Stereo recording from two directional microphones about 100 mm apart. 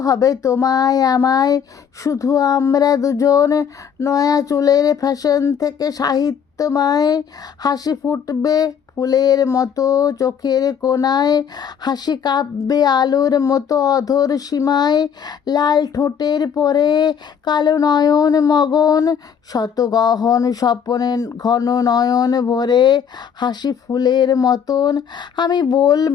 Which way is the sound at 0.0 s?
35° left (ahead or behind).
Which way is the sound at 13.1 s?
35° left (ahead or behind).